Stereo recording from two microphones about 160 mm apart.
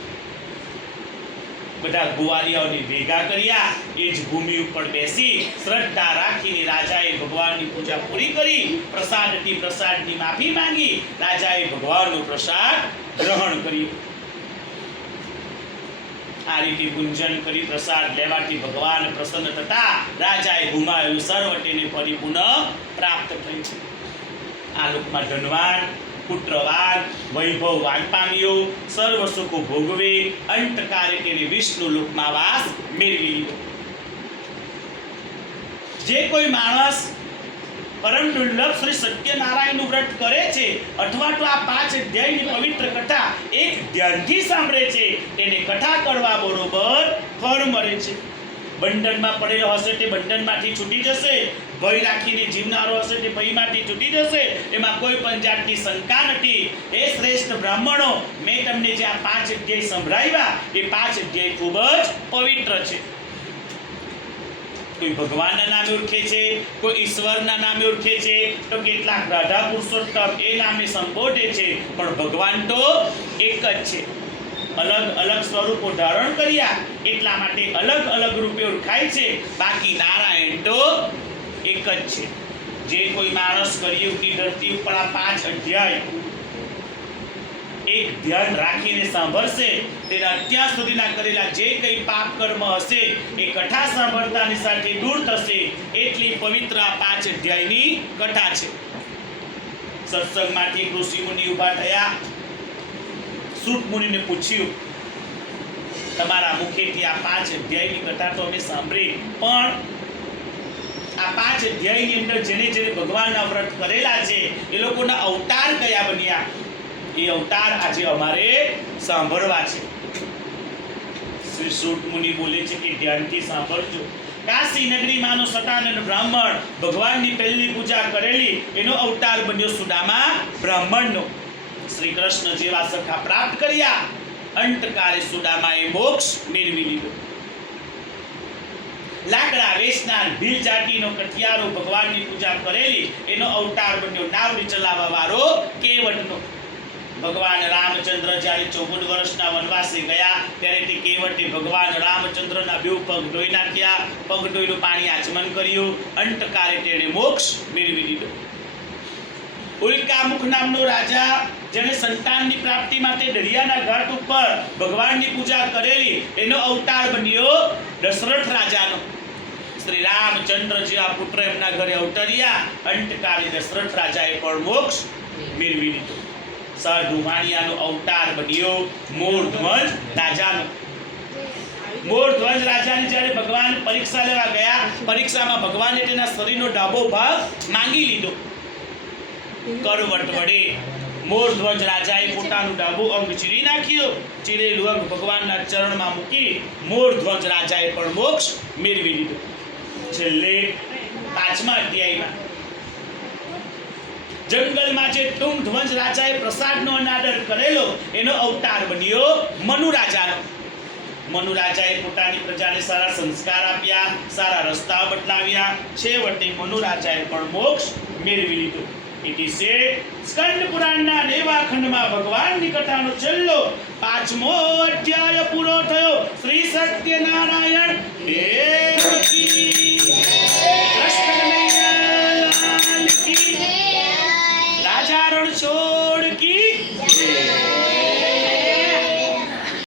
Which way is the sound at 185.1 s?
25° left (ahead or behind).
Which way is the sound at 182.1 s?
15° left (ahead or behind).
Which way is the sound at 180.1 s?
15° left (ahead or behind).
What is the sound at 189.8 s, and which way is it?
A man's voice, 20° left (ahead or behind).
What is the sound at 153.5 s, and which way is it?
Speech, 20° left (ahead or behind).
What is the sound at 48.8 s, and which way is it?
A man's voice, 20° left (ahead or behind).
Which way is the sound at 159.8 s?
25° left (ahead or behind).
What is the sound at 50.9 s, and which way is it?
A man's voice, 20° left (ahead or behind).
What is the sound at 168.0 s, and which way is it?
A man's voice, 15° left (ahead or behind).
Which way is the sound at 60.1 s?
15° left (ahead or behind).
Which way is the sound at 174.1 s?
15° left (ahead or behind).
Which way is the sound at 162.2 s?
20° left (ahead or behind).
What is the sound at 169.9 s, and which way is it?
A man's voice, 15° left (ahead or behind).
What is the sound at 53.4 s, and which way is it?
A man's voice, 15° left (ahead or behind).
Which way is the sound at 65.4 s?
20° left (ahead or behind).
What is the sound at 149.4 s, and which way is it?
Speech, 25° left (ahead or behind).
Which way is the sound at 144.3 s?
20° left (ahead or behind).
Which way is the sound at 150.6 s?
25° left (ahead or behind).